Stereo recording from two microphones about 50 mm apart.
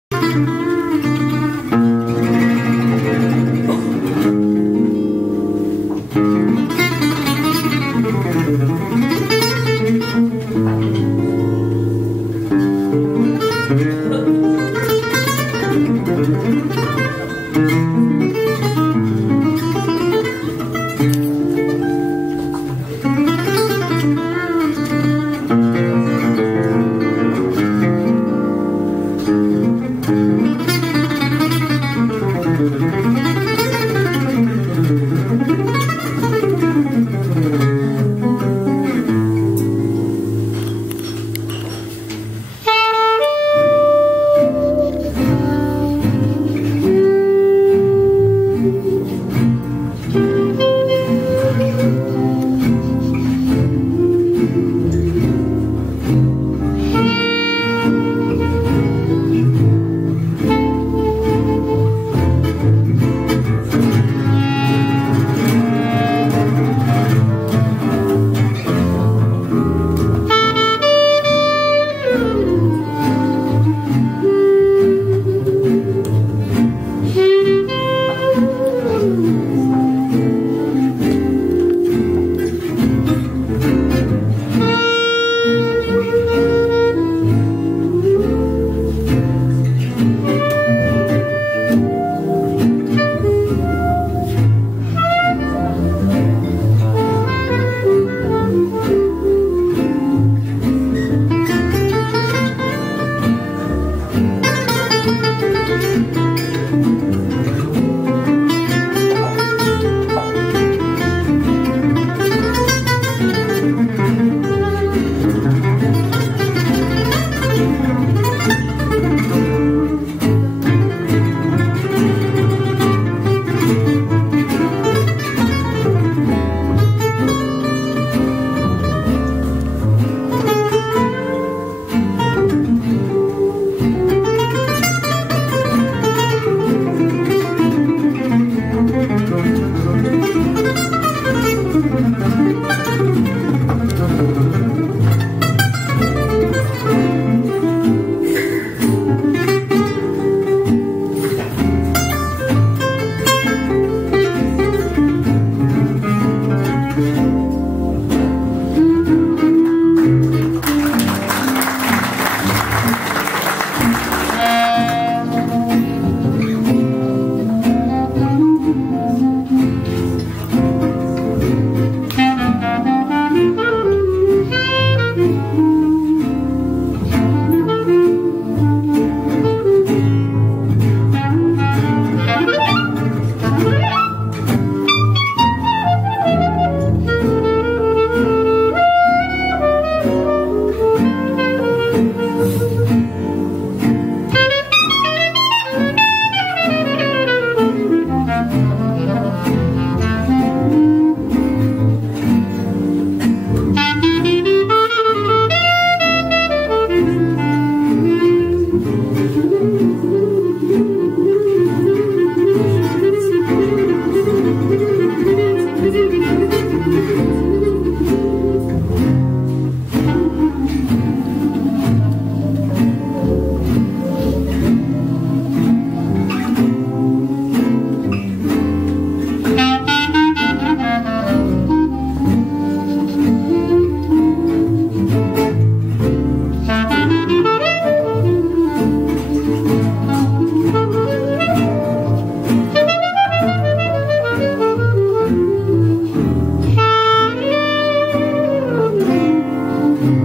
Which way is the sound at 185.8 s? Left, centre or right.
Centre.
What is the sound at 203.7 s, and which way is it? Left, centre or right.
Music, centre.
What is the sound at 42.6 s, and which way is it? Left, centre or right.
Music, left.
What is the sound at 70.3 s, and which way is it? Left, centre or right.
Saxophone, left.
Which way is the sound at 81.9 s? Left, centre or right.
Right.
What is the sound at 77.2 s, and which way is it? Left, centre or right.
Music, centre.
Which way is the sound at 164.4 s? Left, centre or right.
Centre.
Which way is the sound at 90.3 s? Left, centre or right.
Left.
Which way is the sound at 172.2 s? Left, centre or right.
Centre.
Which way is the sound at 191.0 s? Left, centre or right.
Centre.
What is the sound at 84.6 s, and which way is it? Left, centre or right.
Music, left.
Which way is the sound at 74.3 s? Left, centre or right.
Centre.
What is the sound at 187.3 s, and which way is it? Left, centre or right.
Music, centre.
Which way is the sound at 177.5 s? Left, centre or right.
Centre.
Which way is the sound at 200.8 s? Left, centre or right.
Centre.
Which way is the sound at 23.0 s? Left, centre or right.
Centre.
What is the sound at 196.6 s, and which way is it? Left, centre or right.
Music, left.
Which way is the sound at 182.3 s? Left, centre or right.
Left.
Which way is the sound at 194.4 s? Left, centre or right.
Left.